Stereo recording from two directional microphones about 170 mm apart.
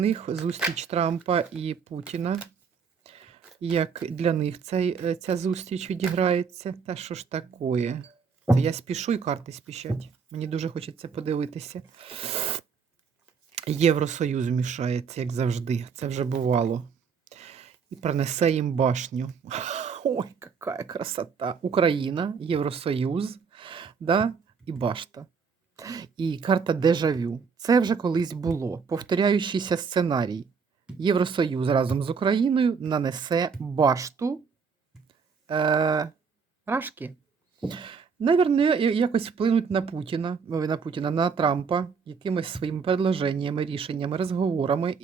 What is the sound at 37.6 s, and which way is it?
Speech, 30° right (ahead or behind).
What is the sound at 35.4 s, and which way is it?
Speech, 30° right (ahead or behind).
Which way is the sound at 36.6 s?
10° right (ahead or behind).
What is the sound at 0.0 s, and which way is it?
Speech, 40° right (ahead or behind).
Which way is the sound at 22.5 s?
35° right (ahead or behind).